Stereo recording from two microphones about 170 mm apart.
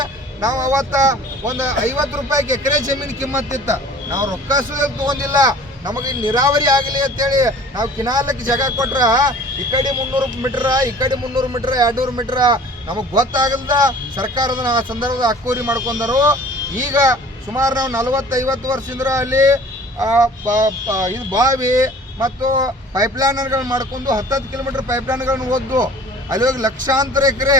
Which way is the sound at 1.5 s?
15° right (ahead or behind).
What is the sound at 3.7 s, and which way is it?
A man's voice, 20° right (ahead or behind).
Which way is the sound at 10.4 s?
25° right (ahead or behind).